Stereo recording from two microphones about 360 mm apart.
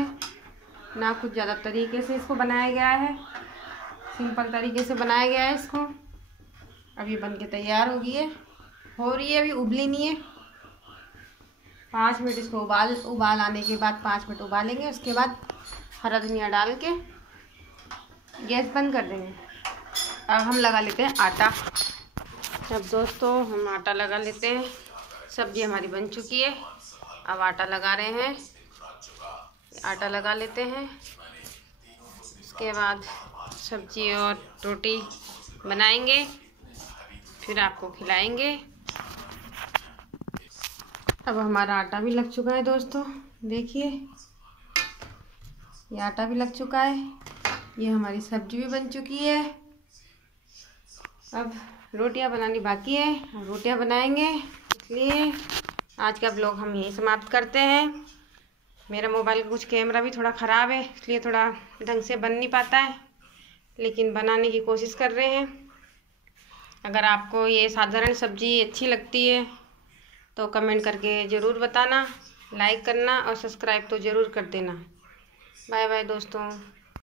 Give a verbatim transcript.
ना कुछ ज़्यादा तरीके से इसको बनाया गया है, सिंपल तरीके से बनाया गया है इसको। अभी बन के तैयार हो गई है, हो रही है, अभी उबली नहीं है। पाँच मिनट इसको उबाल उबाल आने के बाद पाँच मिनट उबालेंगे, उसके बाद हरा धनिया डाल के गैस बंद कर देंगे। अब हम लगा लेते हैं आटा। अब दोस्तों हम आटा लगा लेते हैं। सब्जी हमारी बन चुकी है, अब आटा लगा रहे हैं। आटा लगा लेते हैं, उसके बाद सब्जी और रोटी बनाएंगे, फिर आपको खिलाएंगे। अब हमारा आटा भी लग चुका है दोस्तों, देखिए ये आटा भी लग चुका है। ये हमारी सब्जी भी बन चुकी है। अब रोटियां बनानी बाकी है, अब रोटियां बनाएंगे। इसलिए आज का ब्लॉग हम यहीं समाप्त करते हैं। मेरा मोबाइल का कुछ कैमरा भी थोड़ा ख़राब है, इसलिए थोड़ा ढंग से बन नहीं पाता है, लेकिन बनाने की कोशिश कर रहे हैं। अगर आपको ये साधारण सब्जी अच्छी लगती है तो कमेंट करके ज़रूर बताना, लाइक करना और सब्सक्राइब तो ज़रूर कर देना। बाय बाय दोस्तों।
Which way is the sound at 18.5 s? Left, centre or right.
Centre.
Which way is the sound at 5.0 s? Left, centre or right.
Centre.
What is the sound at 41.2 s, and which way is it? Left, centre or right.
A woman's voice, centre.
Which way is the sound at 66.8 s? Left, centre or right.
Right.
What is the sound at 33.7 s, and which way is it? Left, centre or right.
Speech, right.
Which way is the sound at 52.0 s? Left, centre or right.
Centre.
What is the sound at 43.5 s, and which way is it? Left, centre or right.
A woman's voice, centre.